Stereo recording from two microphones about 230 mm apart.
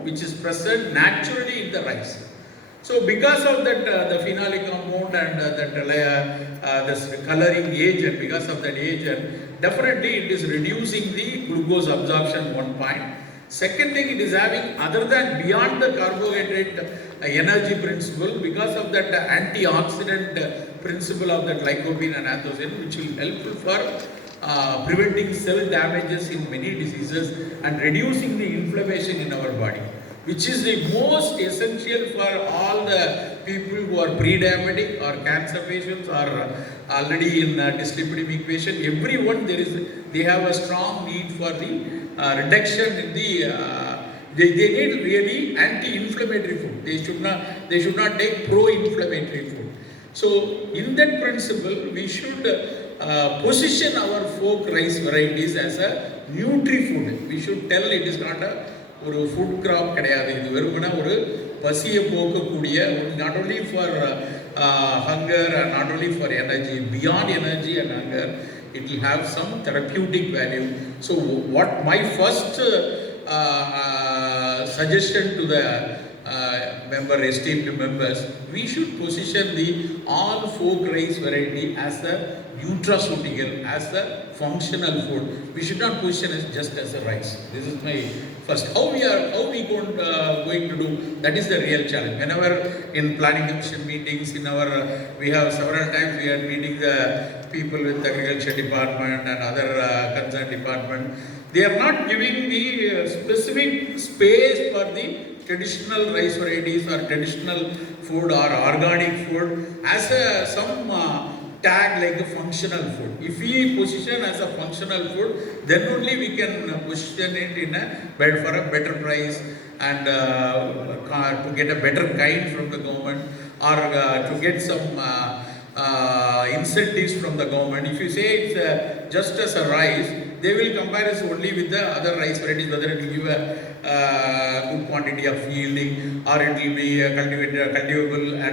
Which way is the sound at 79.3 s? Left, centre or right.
Left.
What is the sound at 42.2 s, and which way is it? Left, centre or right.
A man's voice, left.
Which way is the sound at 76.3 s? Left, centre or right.
Left.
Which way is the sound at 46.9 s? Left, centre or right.
Left.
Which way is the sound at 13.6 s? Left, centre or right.
Left.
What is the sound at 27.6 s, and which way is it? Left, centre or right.
A man's voice, left.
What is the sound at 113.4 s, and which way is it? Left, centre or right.
A man's voice, left.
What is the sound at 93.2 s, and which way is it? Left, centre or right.
A man's voice, left.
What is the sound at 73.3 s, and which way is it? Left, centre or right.
Mantra, left.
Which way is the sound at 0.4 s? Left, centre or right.
Left.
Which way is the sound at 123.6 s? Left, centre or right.
Left.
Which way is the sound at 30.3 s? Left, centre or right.
Left.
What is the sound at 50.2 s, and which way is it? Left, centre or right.
A man's voice, left.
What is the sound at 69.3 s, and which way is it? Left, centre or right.
A man's voice, left.